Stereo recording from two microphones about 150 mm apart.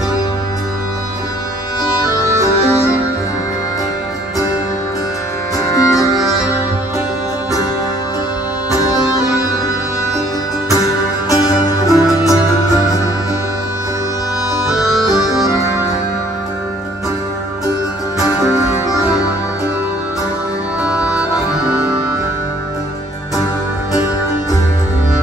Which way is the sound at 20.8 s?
10° right (ahead or behind).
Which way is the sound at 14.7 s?
5° right (ahead or behind).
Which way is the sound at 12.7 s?
25° left (ahead or behind).